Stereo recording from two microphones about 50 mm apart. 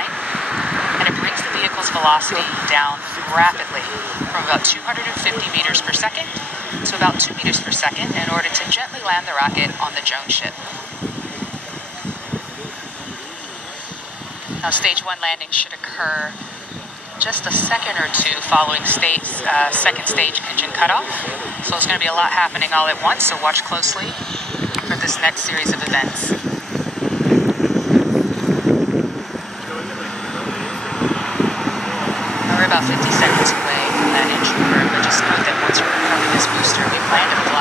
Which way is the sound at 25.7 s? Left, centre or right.
Centre.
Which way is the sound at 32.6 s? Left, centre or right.
Left.